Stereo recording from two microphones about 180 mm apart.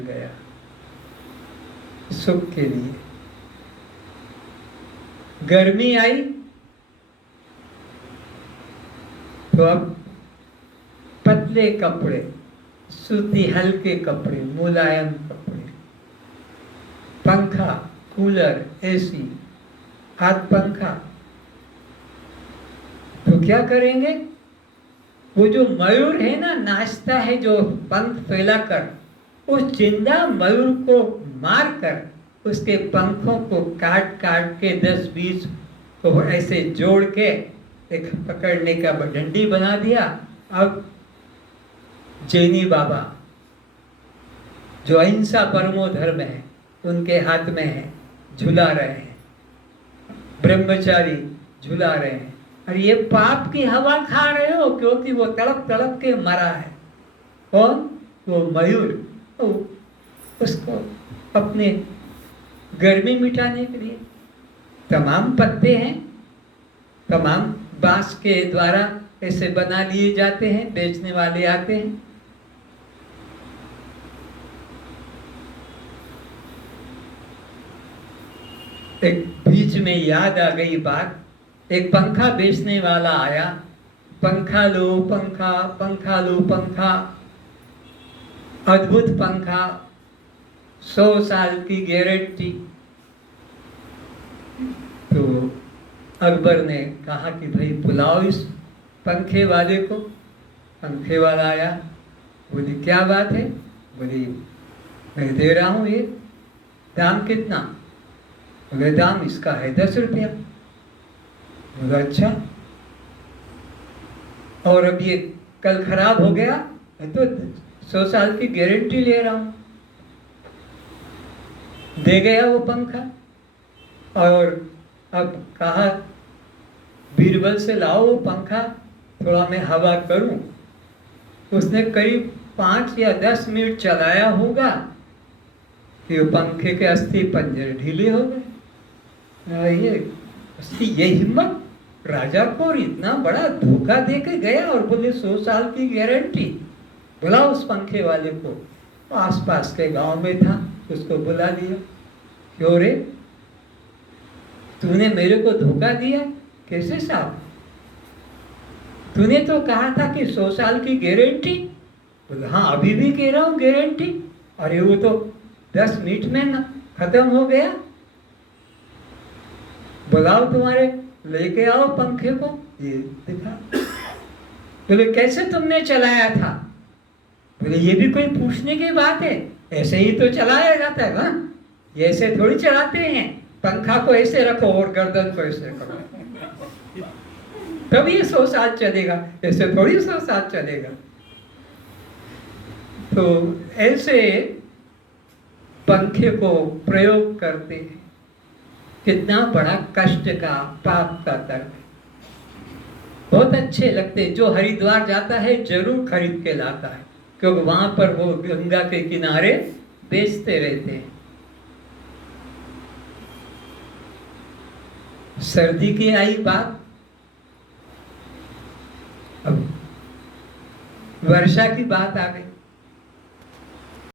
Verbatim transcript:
गया सुख के लिए। गर्मी आई तो अब पतले कपड़े, सूती हल्के कपड़े, मुलायम कपड़े, पंखा, कूलर, एसी, हाथ पंखा। तो क्या करेंगे? वो जो मयूर है ना, नाचता है जो पंख फैलाकर, उस जिंदा मयूर को मारकर उसके पंखों को काट काट के दस बीस को ऐसे जोड़ के एक पकड़ने का डंडी बना दिया। अब जैनी बाबा जो अहिंसा परमो धर्म है उनके हाथ में है, झुला रहे हैं, ब्रह्मचारी झुला रहे हैं। और ये पाप की हवा खा रहे हो, क्योंकि वो तड़प तड़प के मरा है। कौन? वो मयूर। तो उसको अपने गर्मी मिटाने के लिए तमाम पत्ते हैं, तमाम बांस के द्वारा ऐसे बना लिए जाते हैं, बेचने वाले आते हैं। एक बीच में याद आ गई बात, एक पंखा बेचने वाला आया, पंखा लो पंखा, पंखा लो पंखा, अद्भुत पंखा, सौ साल की गारंटी। तो अकबर ने कहा कि भाई बुलाओ इस पंखे वाले को। पंखे वाला आया, बोली क्या बात है? बोली मैं दे रहा हूँ, ये दाम कितना? बोले दाम इसका है दस रुपया। बोला अच्छा, और अब ये कल खराब हो गया, मैं तो सौ साल की गारंटी ले रहा हूँ। दे गया वो पंखा, और अब कहा बीरबल से लाओ वो पंखा, थोड़ा मैं हवा करूं। उसने करीब पाँच या दस मिनट चलाया होगा कि वो पंखे के अस्थि पंजर ढीले हो गए। ये उसकी ये हिम्मत, राजा को इतना बड़ा धोखा दे के गया और बोले सौ साल की गारंटी। बुला उस पंखे वाले को। आसपास के गांव में था, उसको बुला लिया। क्यों रे, तूने मेरे को धोखा दिया? कैसे साहब? तूने तो कहा था कि सौ साल की गारंटी। बोला हाँ अभी भी कह रहा हूँ गारंटी। अरे वो तो दस मिनट में ना खत्म हो गया। बुलाओ तुम्हारे, लेके आओ पंखे को। ये दिखा। बोले कैसे तुमने चलाया था? बोले ये भी कोई पूछने की बात है, ऐसे ही तो चलाया जाता है ना, ये ऐसे थोड़ी चलाते हैं। पंखा को ऐसे रखो और गर्दन को ऐसे करो, तब ये सौ साल चलेगा, ऐसे थोड़ी सौ साल चलेगा। तो ऐसे पंखे को प्रयोग करते हैं। कितना बड़ा कष्ट का, पाप का कर्म। बहुत अच्छे लगते। जो हरिद्वार जाता है जरूर खरीद के लाता है, क्योंकि वहां पर वो गंगा के किनारे बेचते रहते हैं। सर्दी की आई बात, अब वर्षा की बात आ गई।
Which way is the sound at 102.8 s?
90° right.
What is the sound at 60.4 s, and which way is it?
A woman's voice, 90° right.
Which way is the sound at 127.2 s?
90° right.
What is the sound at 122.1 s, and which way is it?
Speech, 90° right.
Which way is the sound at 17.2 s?
85° right.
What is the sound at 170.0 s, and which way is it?
A woman's voice, 90° right.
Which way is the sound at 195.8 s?
90° right.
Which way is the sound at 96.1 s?
90° right.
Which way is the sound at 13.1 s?
90° right.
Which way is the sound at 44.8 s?
90° right.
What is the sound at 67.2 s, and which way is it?
Speech, 90° right.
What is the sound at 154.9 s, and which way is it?
Speech, 90° right.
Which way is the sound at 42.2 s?
90° right.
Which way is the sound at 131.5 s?
90° right.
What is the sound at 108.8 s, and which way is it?
Speech, 90° right.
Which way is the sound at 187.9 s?
90° right.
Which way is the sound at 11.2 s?
90° right.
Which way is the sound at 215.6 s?
90° right.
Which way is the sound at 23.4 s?
90° right.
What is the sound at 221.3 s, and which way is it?
Speech, 90° right.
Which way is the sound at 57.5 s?
90° right.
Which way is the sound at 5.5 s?
90° right.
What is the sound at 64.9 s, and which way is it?
A woman's voice, 90° right.